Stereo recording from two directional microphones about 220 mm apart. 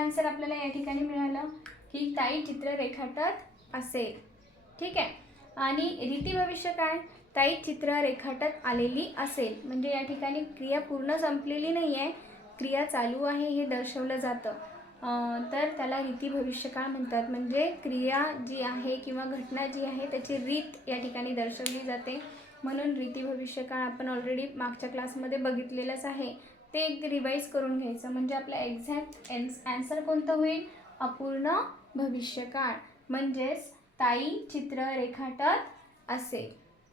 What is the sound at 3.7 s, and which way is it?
A woman's voice, 10° left (ahead or behind).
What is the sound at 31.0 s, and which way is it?
A woman's voice, 5° left (ahead or behind).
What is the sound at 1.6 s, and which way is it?
A woman's voice, 5° left (ahead or behind).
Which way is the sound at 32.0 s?
20° left (ahead or behind).